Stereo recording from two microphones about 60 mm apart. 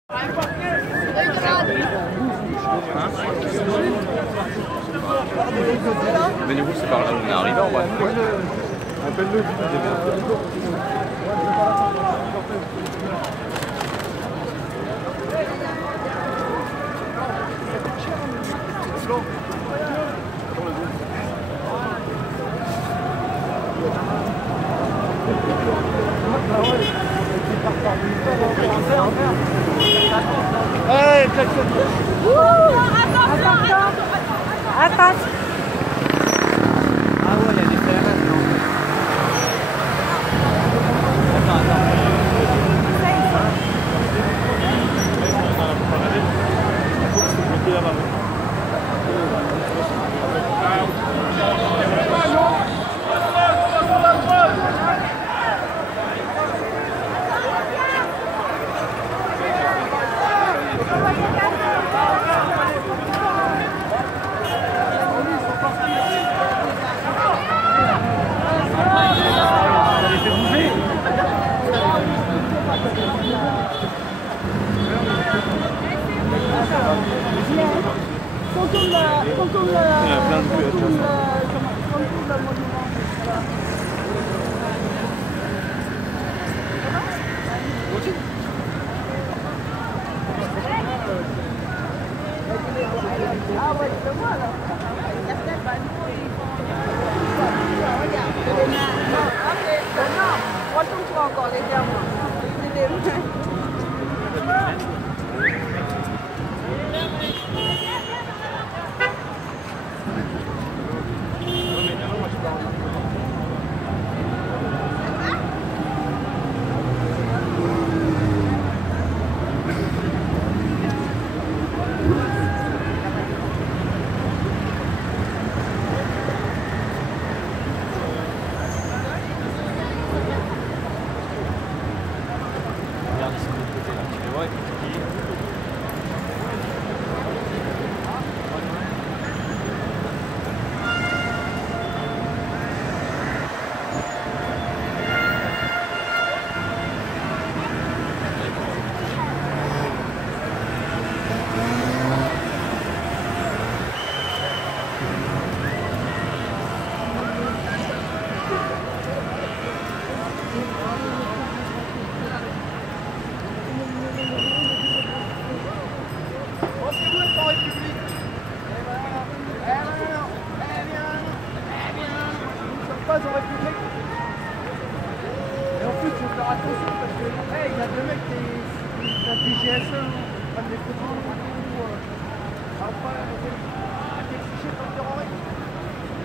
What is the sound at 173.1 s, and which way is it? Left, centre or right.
Vehicle, centre.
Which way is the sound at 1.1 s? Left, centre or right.
Right.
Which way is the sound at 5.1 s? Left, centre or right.
Centre.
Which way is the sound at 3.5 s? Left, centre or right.
Centre.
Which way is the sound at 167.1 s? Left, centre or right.
Centre.